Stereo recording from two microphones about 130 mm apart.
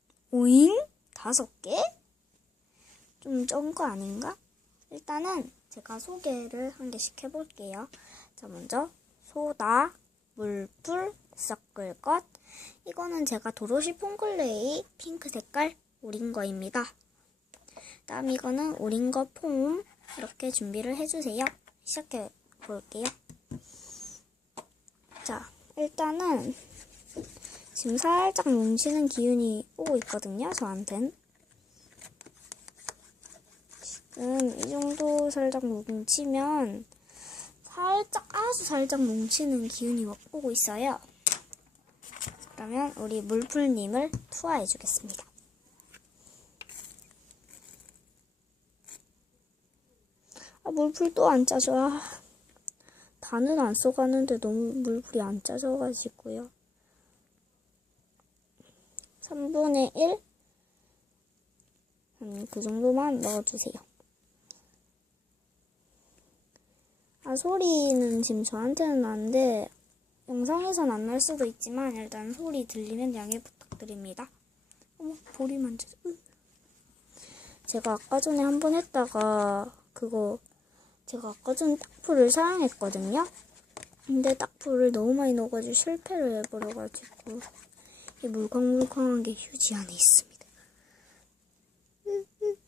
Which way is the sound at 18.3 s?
10° left (ahead or behind).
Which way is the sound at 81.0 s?
35° right (ahead or behind).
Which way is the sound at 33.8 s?
Centre (ahead or behind).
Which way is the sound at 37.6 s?
20° right (ahead or behind).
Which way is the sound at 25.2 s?
5° right (ahead or behind).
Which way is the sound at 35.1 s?
5° right (ahead or behind).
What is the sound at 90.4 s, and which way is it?
Whispering, centre (ahead or behind).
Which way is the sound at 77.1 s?
5° right (ahead or behind).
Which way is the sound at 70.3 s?
15° right (ahead or behind).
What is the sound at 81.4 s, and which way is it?
Speech, 20° right (ahead or behind).